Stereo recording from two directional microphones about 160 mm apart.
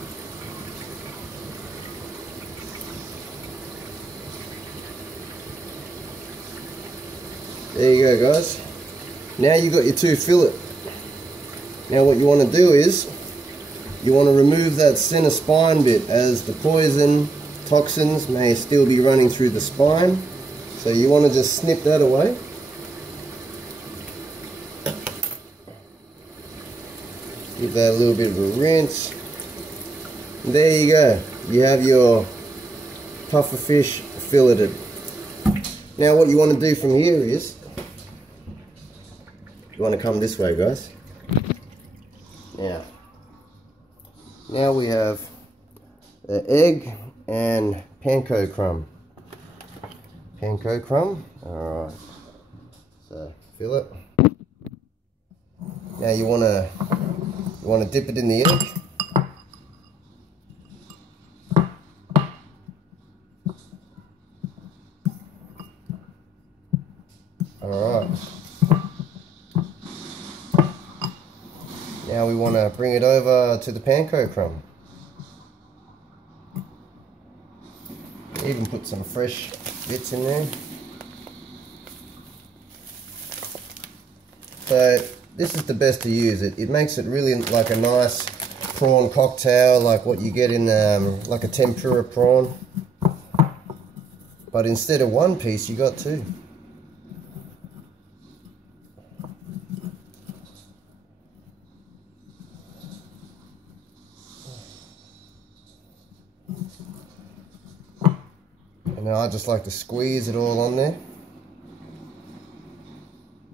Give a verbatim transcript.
There you go, guys. Now you've got your two fillet. Now what you want to do is you want to remove that center spine bit, as the poison toxins may still be running through the spine. So you want to just snip that away. Give that a little bit of a rinse. And there you go. You have your pufferfish filleted. Now what you want to do from here is, you want to come this way, guys. Now, now we have the egg and panko crumb. Panko crumb. Alright. So fillet. Now you wanna you wanna dip it in the egg. Alright. Now we want to bring it over to the panko crumb. Even put some fresh bits in there. So this is the best to use. It, it makes it really like a nice prawn cocktail, like what you get in um, like a tempura prawn. But instead of one piece, you got two. And now I just like to squeeze it all on there.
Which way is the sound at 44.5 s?
30° left (ahead or behind).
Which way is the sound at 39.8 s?
25° left (ahead or behind).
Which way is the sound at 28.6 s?
20° left (ahead or behind).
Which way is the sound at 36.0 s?
20° left (ahead or behind).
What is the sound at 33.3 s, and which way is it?
Speech, 20° left (ahead or behind).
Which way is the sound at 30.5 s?
20° left (ahead or behind).